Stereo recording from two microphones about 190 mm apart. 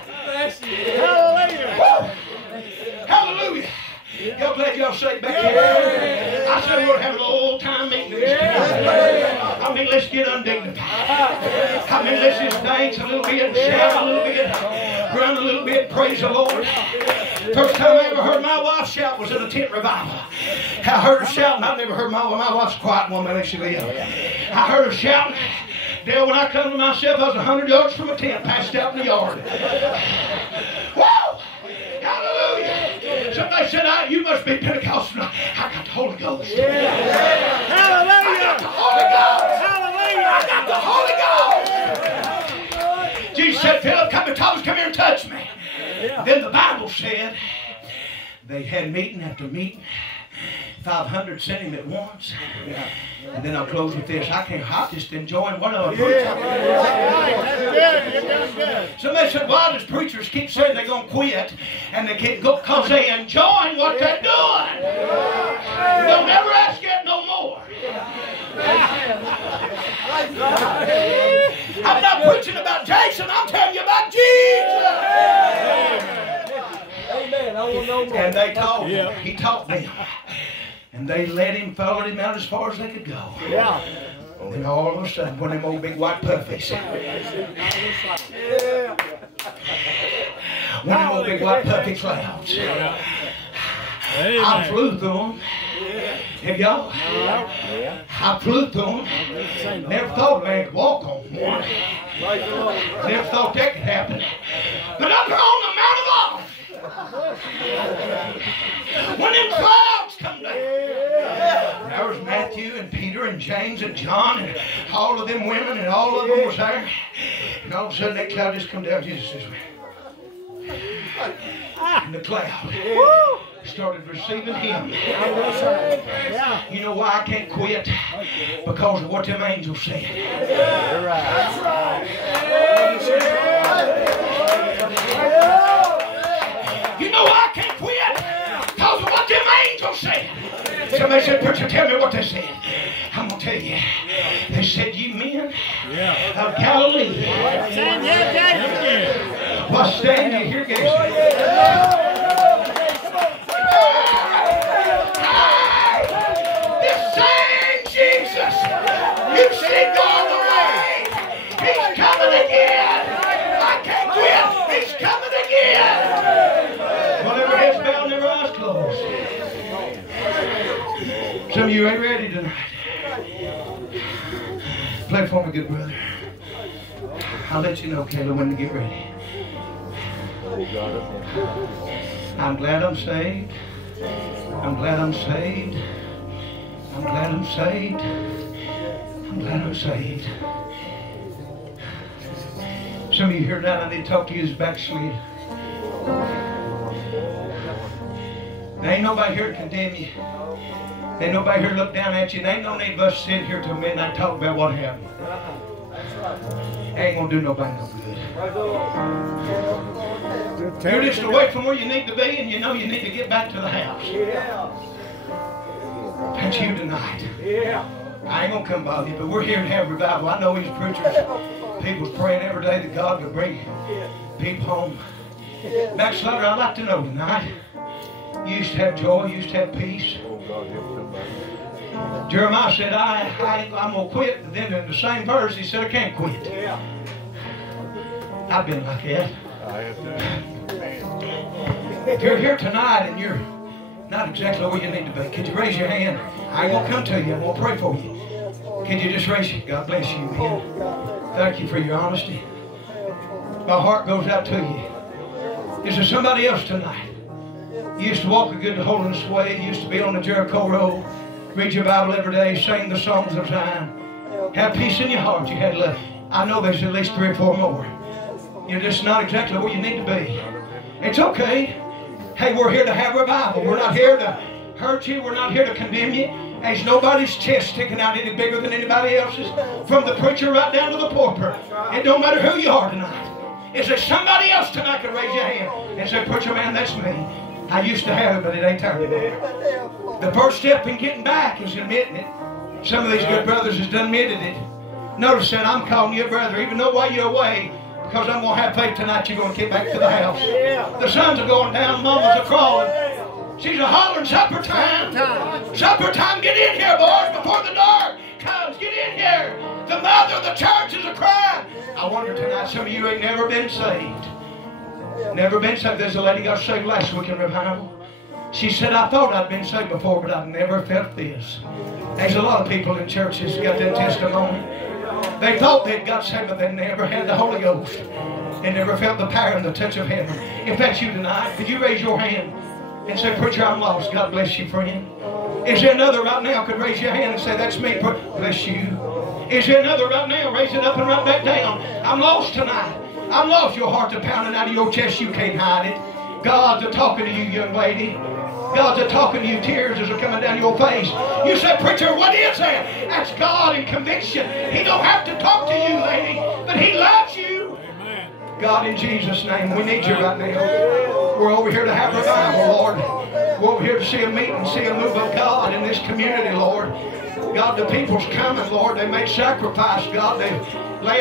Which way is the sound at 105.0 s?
65° left (ahead or behind).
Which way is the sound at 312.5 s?
65° left (ahead or behind).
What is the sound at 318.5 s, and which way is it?
Music, 65° left (ahead or behind).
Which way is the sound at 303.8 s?
65° left (ahead or behind).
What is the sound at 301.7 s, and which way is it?
Speech, 65° left (ahead or behind).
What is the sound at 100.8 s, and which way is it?
A man's voice, 65° left (ahead or behind).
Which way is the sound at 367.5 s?
65° left (ahead or behind).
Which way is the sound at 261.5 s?
65° left (ahead or behind).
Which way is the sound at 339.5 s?
65° left (ahead or behind).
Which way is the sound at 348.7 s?
65° left (ahead or behind).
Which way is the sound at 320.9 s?
65° left (ahead or behind).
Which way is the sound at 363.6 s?
65° left (ahead or behind).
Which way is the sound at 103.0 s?
65° left (ahead or behind).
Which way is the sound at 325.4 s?
65° left (ahead or behind).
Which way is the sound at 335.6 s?
65° left (ahead or behind).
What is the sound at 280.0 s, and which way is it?
A man's voice, 65° left (ahead or behind).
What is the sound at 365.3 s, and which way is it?
Speech, 65° left (ahead or behind).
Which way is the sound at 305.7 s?
65° left (ahead or behind).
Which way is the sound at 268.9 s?
65° left (ahead or behind).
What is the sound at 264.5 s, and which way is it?
Speech, 65° left (ahead or behind).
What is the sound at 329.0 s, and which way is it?
Speech, 65° left (ahead or behind).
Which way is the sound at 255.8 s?
65° left (ahead or behind).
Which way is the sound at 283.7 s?
65° left (ahead or behind).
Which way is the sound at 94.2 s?
35° left (ahead or behind).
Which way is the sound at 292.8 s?
65° left (ahead or behind).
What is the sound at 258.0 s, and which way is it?
Speech, 65° left (ahead or behind).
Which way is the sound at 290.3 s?
65° left (ahead or behind).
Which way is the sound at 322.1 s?
65° left (ahead or behind).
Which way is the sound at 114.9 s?
65° left (ahead or behind).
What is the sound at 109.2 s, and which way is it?
Speech, 65° left (ahead or behind).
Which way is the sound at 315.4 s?
65° left (ahead or behind).